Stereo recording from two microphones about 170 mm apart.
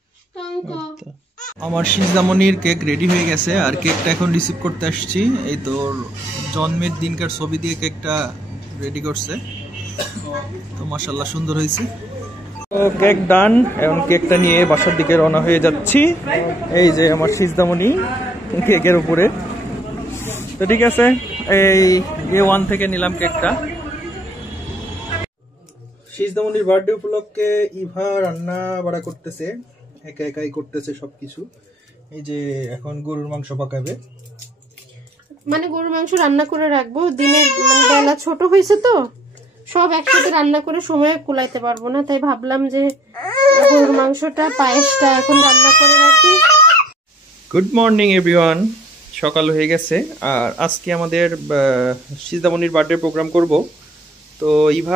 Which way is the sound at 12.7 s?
15° left (ahead or behind).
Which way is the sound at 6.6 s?
5° right (ahead or behind).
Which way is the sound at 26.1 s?
10° left (ahead or behind).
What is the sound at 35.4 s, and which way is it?
A woman's voice, 55° right (ahead or behind).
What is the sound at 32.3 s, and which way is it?
Speech, 5° right (ahead or behind).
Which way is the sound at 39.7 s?
30° right (ahead or behind).